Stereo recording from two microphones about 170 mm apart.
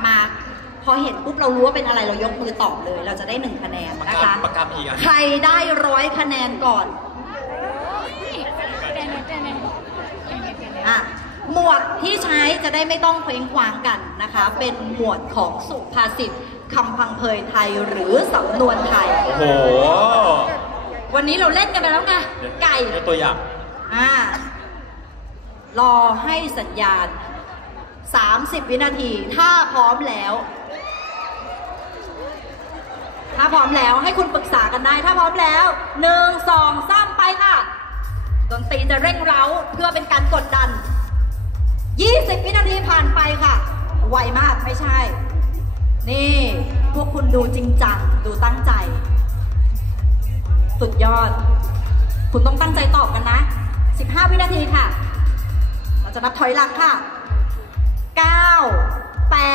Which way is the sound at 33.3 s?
40° left (ahead or behind).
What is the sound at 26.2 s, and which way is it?
A woman's voice, 25° right (ahead or behind).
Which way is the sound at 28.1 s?
45° left (ahead or behind).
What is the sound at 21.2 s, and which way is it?
A woman's voice, 25° right (ahead or behind).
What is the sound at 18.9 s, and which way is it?
A woman's voice, 25° right (ahead or behind).